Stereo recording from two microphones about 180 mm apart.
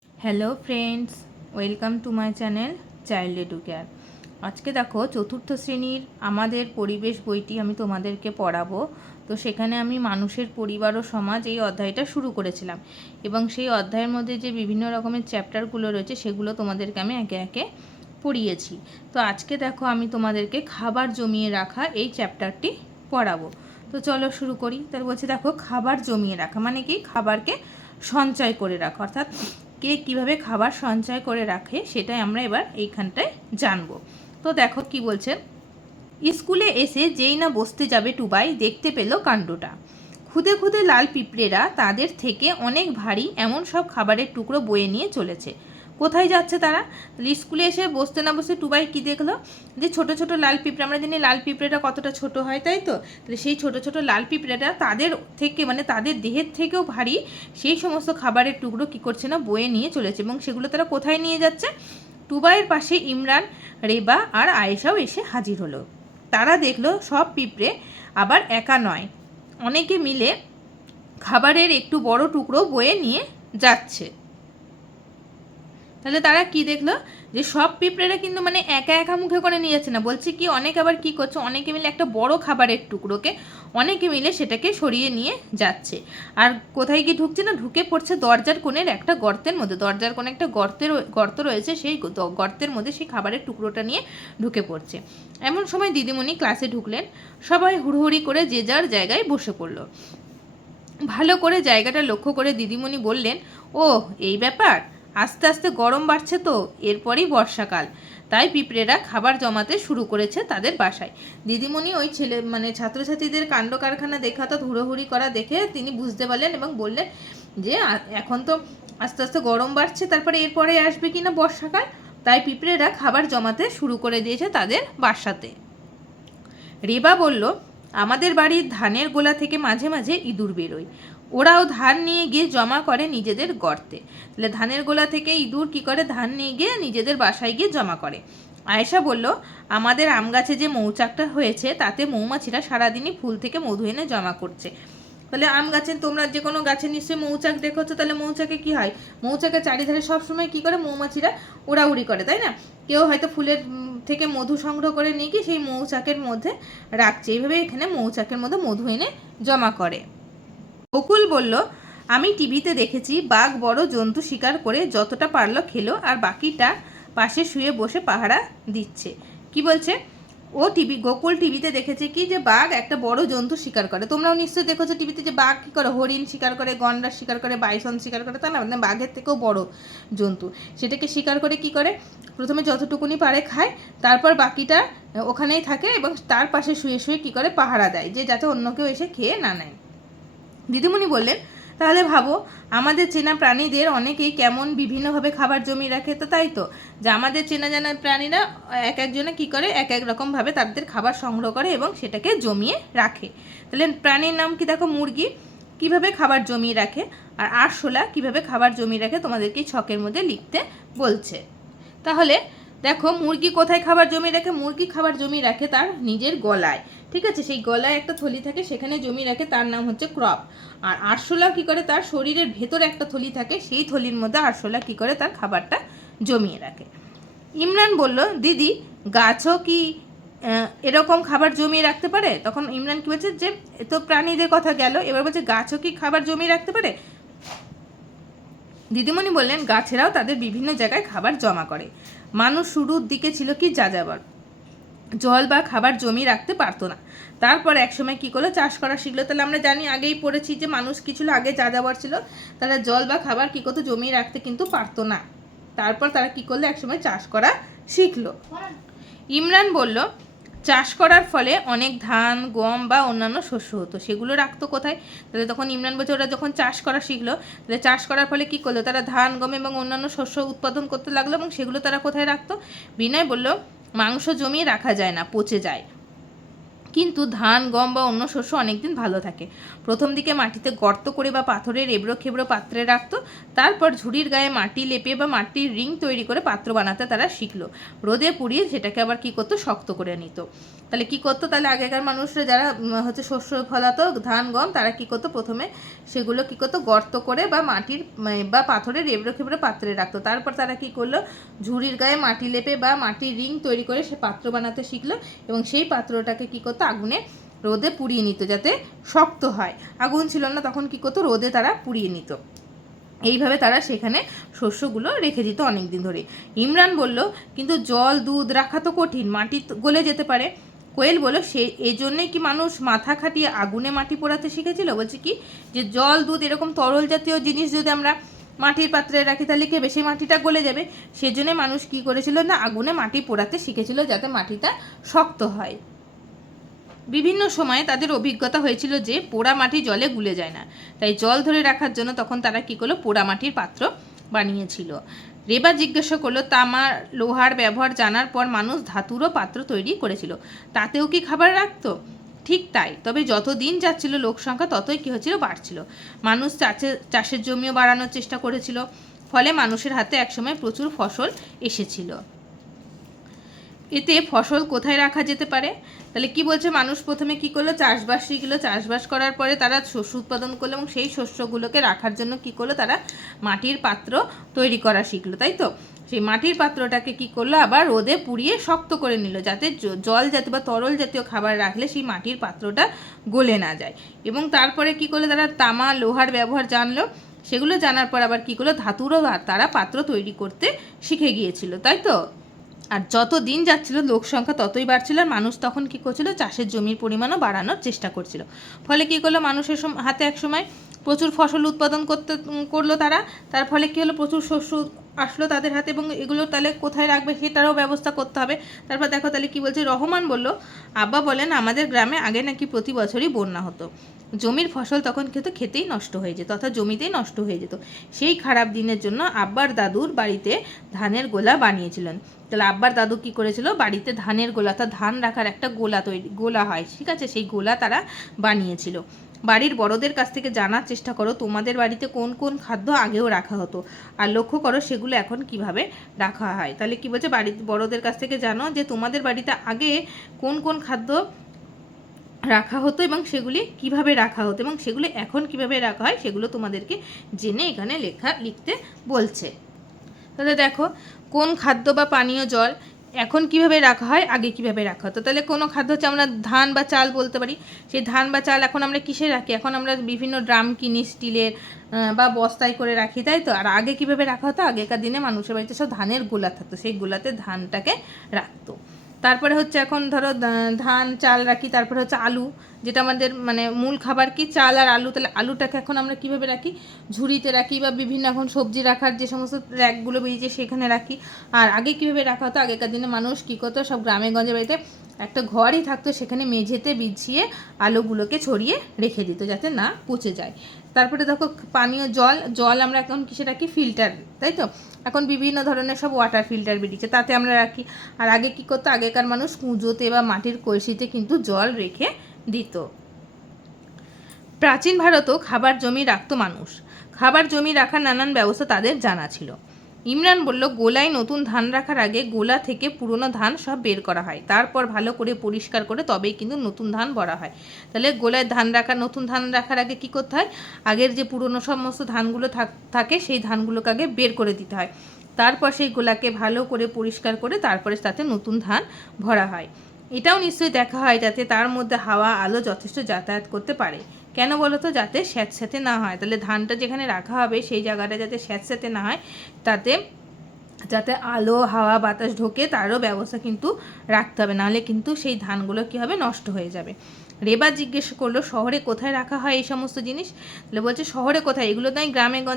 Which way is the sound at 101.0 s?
5° right (ahead or behind).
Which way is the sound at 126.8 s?
10° right (ahead or behind).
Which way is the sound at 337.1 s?
Centre (ahead or behind).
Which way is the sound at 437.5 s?
10° left (ahead or behind).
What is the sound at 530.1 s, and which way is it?
A woman's voice, 10° right (ahead or behind).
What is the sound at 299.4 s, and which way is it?
A woman's voice, 15° right (ahead or behind).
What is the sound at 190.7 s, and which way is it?
A woman's voice, 15° right (ahead or behind).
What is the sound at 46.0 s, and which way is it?
A woman's voice, 10° right (ahead or behind).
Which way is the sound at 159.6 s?
5° right (ahead or behind).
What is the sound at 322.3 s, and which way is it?
A woman's voice, 10° right (ahead or behind).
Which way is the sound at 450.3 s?
Centre (ahead or behind).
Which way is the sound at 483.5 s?
20° right (ahead or behind).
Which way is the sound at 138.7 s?
10° right (ahead or behind).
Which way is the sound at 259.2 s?
5° right (ahead or behind).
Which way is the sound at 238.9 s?
10° right (ahead or behind).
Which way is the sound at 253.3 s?
20° right (ahead or behind).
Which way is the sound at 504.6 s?
5° right (ahead or behind).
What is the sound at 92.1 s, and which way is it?
A woman's voice, 5° right (ahead or behind).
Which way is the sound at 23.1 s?
10° right (ahead or behind).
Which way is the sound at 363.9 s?
5° right (ahead or behind).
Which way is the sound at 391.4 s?
10° right (ahead or behind).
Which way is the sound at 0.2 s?
10° right (ahead or behind).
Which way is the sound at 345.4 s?
5° right (ahead or behind).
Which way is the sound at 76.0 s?
Centre (ahead or behind).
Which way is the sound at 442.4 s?
10° left (ahead or behind).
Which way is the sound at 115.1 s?
20° right (ahead or behind).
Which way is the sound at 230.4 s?
10° right (ahead or behind).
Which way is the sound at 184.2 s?
20° right (ahead or behind).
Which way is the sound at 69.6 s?
10° right (ahead or behind).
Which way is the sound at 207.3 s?
10° right (ahead or behind).